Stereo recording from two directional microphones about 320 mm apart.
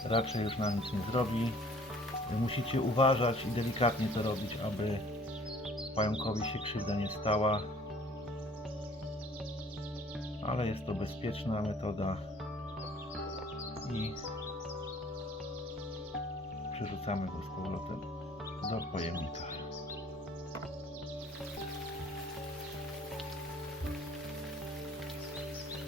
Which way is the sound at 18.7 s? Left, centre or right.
Centre.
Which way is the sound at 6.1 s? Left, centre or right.
Centre.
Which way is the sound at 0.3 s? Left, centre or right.
Centre.